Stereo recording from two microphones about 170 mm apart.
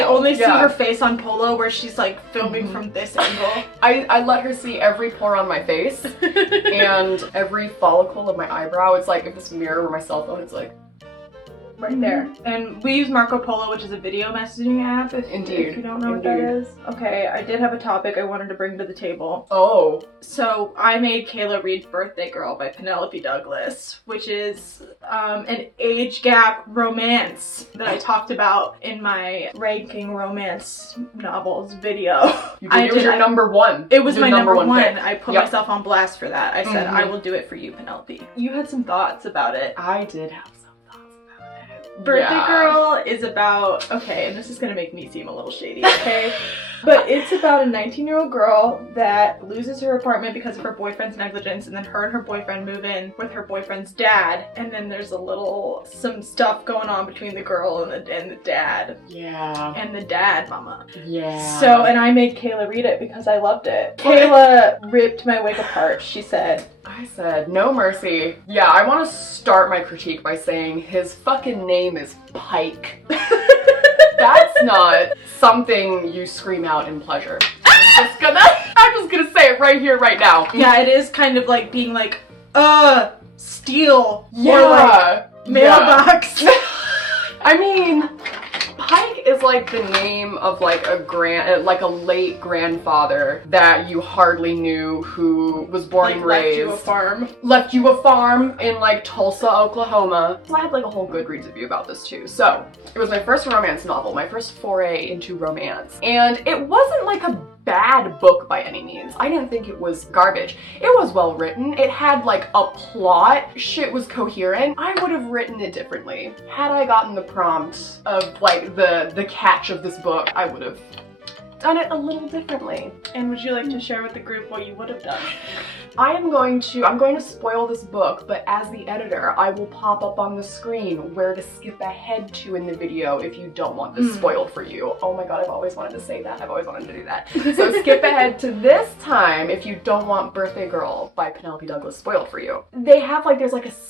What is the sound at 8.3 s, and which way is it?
Speech, centre (ahead or behind).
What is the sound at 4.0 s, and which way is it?
A woman's voice, 10° right (ahead or behind).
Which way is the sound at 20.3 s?
20° left (ahead or behind).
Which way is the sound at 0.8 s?
20° left (ahead or behind).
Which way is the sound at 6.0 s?
20° left (ahead or behind).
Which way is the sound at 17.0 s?
20° left (ahead or behind).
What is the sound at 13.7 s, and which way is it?
Speech, 20° left (ahead or behind).